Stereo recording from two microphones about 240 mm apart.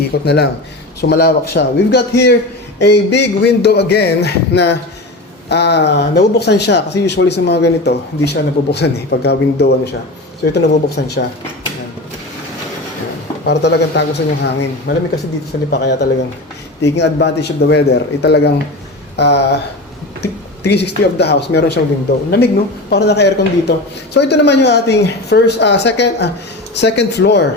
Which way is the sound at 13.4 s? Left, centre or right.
Left.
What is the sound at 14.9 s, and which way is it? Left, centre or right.
Speech, left.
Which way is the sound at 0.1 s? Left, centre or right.
Left.